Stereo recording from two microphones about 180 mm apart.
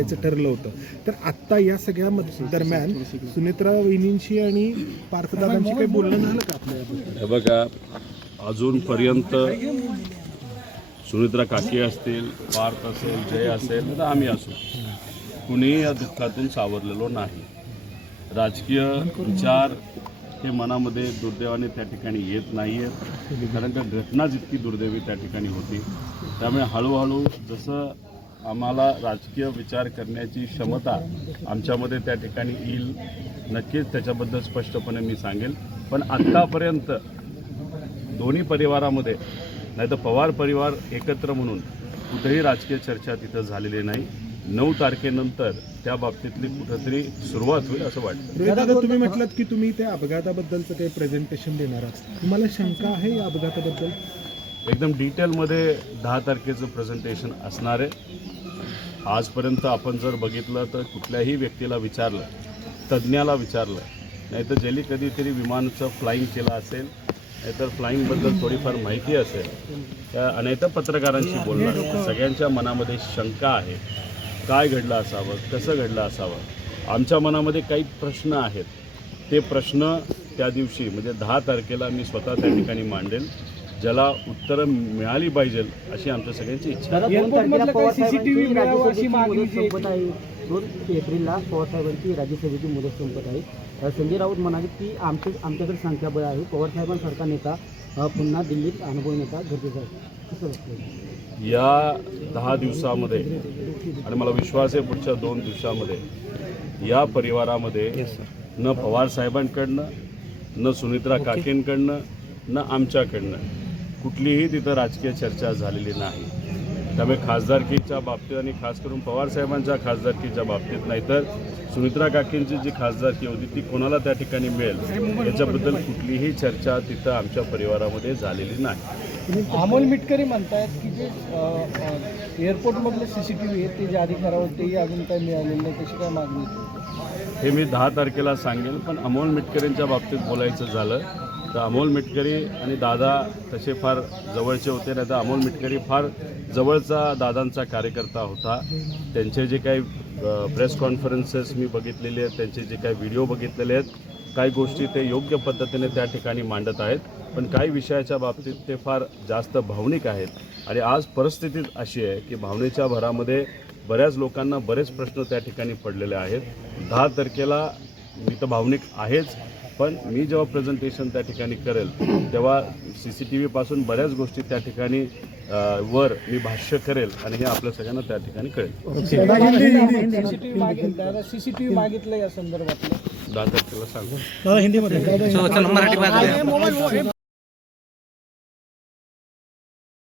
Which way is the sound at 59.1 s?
15° left (ahead or behind).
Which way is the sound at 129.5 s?
50° left (ahead or behind).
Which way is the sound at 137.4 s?
15° left (ahead or behind).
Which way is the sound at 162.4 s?
10° left (ahead or behind).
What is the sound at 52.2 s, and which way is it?
Speech, 65° right (ahead or behind).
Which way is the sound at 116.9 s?
10° left (ahead or behind).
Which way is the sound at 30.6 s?
10° left (ahead or behind).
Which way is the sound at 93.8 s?
25° right (ahead or behind).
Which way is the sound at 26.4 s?
20° left (ahead or behind).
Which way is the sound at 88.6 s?
50° left (ahead or behind).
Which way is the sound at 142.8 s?
20° left (ahead or behind).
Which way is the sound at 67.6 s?
15° left (ahead or behind).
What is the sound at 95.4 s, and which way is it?
Speech, 25° right (ahead or behind).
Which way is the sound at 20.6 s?
15° left (ahead or behind).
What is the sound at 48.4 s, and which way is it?
A man's voice, 65° right (ahead or behind).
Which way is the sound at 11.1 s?
5° left (ahead or behind).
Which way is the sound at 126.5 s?
10° left (ahead or behind).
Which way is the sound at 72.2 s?
10° left (ahead or behind).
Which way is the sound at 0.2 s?
60° right (ahead or behind).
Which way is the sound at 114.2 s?
20° left (ahead or behind).